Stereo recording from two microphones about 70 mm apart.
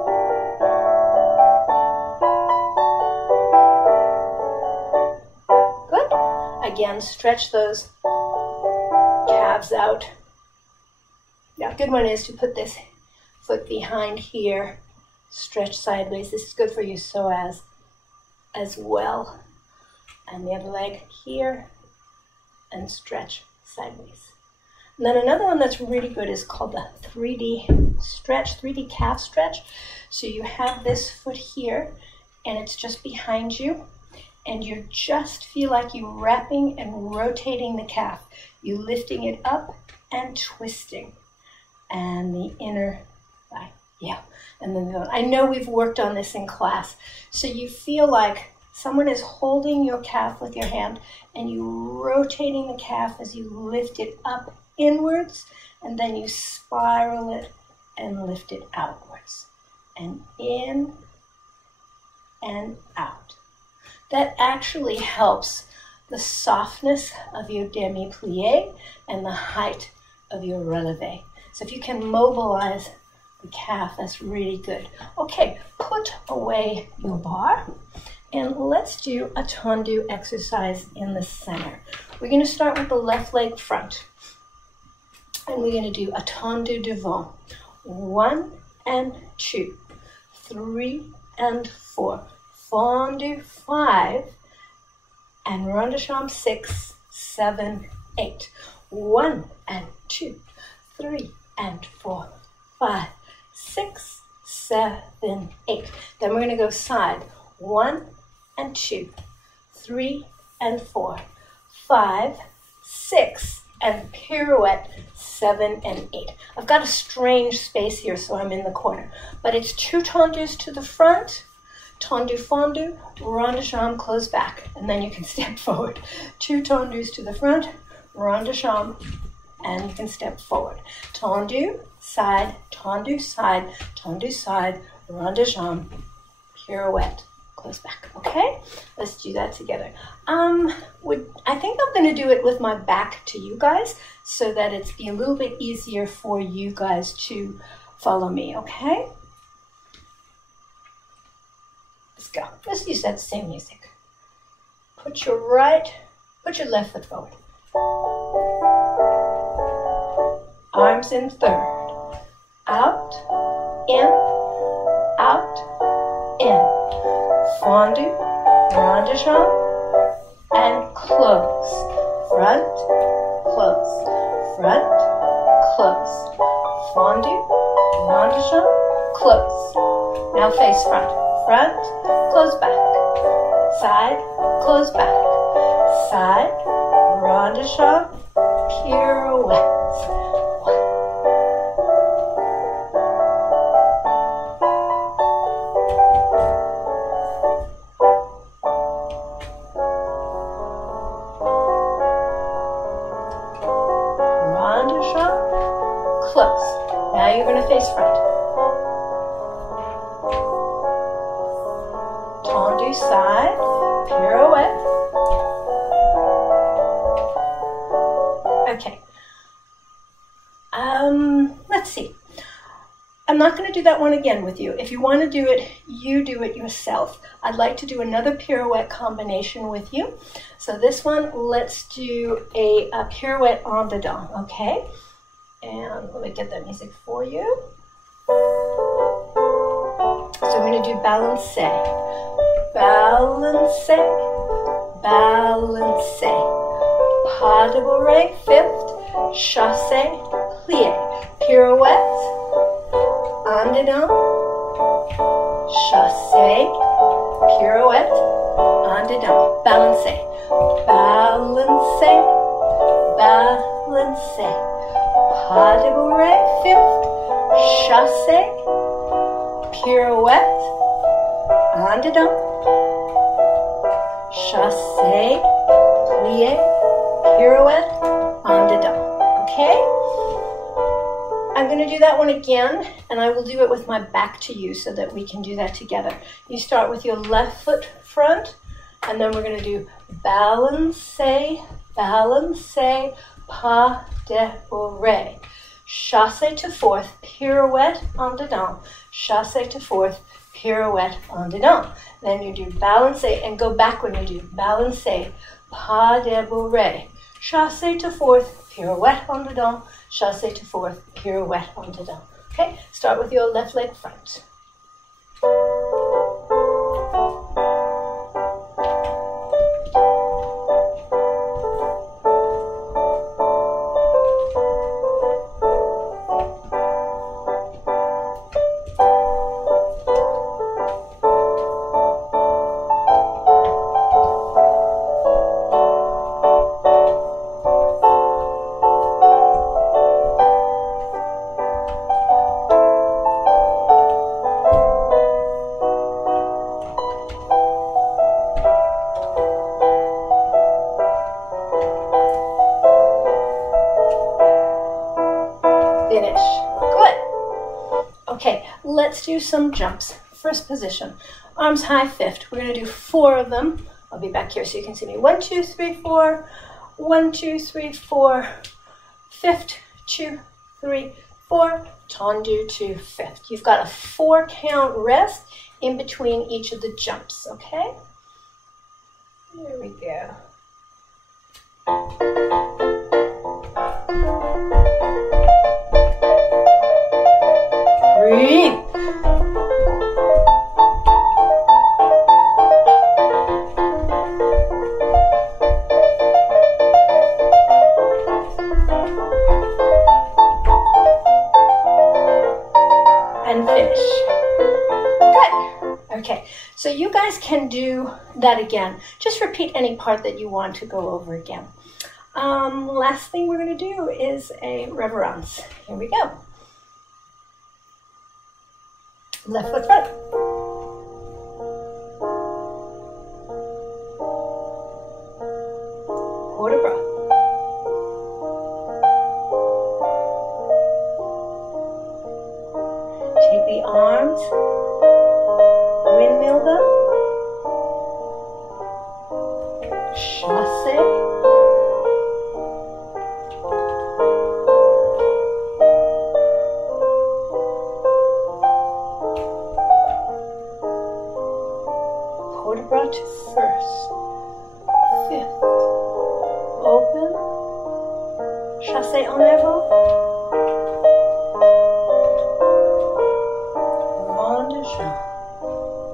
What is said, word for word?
Good. Again, stretch those calves out. Yeah, a good one is to put this foot behind here, stretch sideways. This is good for your psoas as well. And the other leg here, and stretch sideways. And then another one that's really good is called the three D stretch, three D calf stretch. So you have this foot here, and it's just behind you, and you just feel like you're wrapping and rotating the calf. You're lifting it up and twisting. And the inner thigh, yeah. And then the, I know we've worked on this in class. So you feel like someone is holding your calf with your hand, and you rotating the calf as you lift it up inwards, and then you spiral it and lift it outwards. And in and out. That actually helps the softness of your demi-plie and the height of your releve. So if you can mobilize the calf, that's really good. Okay, put away your bar. And let's do a tendu exercise in the center. We're going to start with the left leg front. And we're going to do a tendu devant. One and two, three and four, fondu five, and rond de chambre six, seven, eight. One and two, three and four, five, six, seven, eight. Then we're going to go side. One and two, three and four, five, six, and pirouette, seven and eight. I've got a strange space here, so I'm in the corner. But it's two tendus to the front, tendu fondu, rond de chambre, close back, and then you can step forward. Two tendus to the front, rond de chambre, and you can step forward. Tendu, side, tendu, side, tendu, side, rond de chambre, pirouette, close back. Okay, let's do that together. Um, would I think I'm going to do it with my back to you guys, so that it's be a little bit easier for you guys to follow me. Okay, let's go. Let's use that same music. Put your right, put your left foot forward. Arms in third. Out, in, out, in. Fondu, rond de chambre, and close. Front, close. Front, close. Fondu, rond de chambre, close. Now face front. Front, close back. Side, close back. Side, rond de chambre, pirouette. Close. Now you're going to face front. Tendu side, pirouette. Okay. Um, let's see. I'm not going to do that one again with you. If you want to do it, you do it yourself. I'd like to do another pirouette combination with you. So this one, let's do a, a pirouette en dedans, okay? And let me get that music for you. So we're going to do balancé. Balancé, balancé. Pas de bourrée, fifth. Chassé, plié. Pirouette. En dedans. Chassé, pirouette. En dedans. Balancé. Balancé, balancé. Pas de bourrée, fifth. Chassé, pirouette. En dedans. Chassé, plié, pirouette, en dedans. Okay? I'm going to do that one again, and I will do it with my back to you so that we can do that together. You start with your left foot front, and then we're going to do balancé, balancé, pas de bourrée. Chassé to fourth, pirouette, en dedans. Chassé to fourth, pirouette, en dedans. Then you do balancé, and go back when you do balancé, pas de bourrée. Chassé to fourth, pirouette, en dedans. Chassé to fourth, pirouette, en dedans. Okay, start with your left leg front. Finish. Good. Okay, let's do some jumps. First position, arms high, fifth. We're going to do four of them. I'll be back here so you can see me. One, two, three, four. One, two, three, four. Fifth, two, three, four. Tendu to fifth. You've got a four count rest in between each of the jumps, okay? There we go. Breathe. And finish. Good. Okay, so you guys can do that again. Just repeat any part that you want to go over again. Um, last thing we're going to do is a reverence. Here we go. Left foot front. Port de bras. Take the arms, windmill them, chassé, port de bras to first, fifth, open, chassé en avant, rond de jambe.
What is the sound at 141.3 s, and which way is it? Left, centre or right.
A woman's voice, centre.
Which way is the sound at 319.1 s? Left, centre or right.
Left.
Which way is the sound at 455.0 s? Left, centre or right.
Left.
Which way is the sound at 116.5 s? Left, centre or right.
Centre.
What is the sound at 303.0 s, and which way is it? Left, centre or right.
A woman's voice, centre.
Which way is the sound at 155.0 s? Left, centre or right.
Centre.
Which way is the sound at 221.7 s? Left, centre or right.
Left.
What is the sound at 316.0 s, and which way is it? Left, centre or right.
Music, left.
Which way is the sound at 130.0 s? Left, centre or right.
Centre.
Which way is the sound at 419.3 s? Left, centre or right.
Centre.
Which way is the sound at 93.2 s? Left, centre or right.
Centre.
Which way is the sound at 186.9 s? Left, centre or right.
Left.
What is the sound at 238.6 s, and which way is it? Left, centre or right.
Music, centre.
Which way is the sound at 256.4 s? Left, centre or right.
Centre.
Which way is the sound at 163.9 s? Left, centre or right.
Left.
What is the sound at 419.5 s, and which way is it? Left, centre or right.
Speech, centre.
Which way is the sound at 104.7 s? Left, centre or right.
Centre.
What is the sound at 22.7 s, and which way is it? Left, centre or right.
Speech, centre.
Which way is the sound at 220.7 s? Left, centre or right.
Centre.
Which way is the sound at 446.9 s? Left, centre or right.
Centre.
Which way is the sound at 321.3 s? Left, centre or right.
Centre.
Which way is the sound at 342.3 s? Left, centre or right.
Centre.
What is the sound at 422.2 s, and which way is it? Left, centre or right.
Music, centre.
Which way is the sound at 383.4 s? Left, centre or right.
Centre.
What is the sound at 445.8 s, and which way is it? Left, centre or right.
Music, centre.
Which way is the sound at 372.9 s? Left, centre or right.
Centre.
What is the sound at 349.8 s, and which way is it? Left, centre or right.
Music, left.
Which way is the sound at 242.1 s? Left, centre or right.
Centre.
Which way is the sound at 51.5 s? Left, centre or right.
Centre.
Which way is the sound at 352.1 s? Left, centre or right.
Left.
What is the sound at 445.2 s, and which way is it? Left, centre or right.
Music, left.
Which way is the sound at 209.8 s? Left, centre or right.
Centre.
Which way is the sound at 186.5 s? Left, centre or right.
Centre.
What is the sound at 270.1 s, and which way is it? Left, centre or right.
Speech, centre.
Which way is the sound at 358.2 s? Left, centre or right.
Centre.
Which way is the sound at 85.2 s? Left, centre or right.
Left.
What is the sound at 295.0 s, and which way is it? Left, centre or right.
Speech, centre.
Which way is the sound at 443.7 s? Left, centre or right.
Centre.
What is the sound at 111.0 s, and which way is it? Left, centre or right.
A woman's voice, centre.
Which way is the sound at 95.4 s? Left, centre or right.
Centre.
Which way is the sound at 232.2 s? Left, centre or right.
Centre.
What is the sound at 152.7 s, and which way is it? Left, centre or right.
A woman's voice, left.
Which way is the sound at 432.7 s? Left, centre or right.
Centre.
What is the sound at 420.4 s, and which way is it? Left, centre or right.
Music, left.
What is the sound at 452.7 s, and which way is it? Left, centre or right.
Music, left.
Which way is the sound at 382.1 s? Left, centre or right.
Centre.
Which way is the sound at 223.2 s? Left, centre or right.
Centre.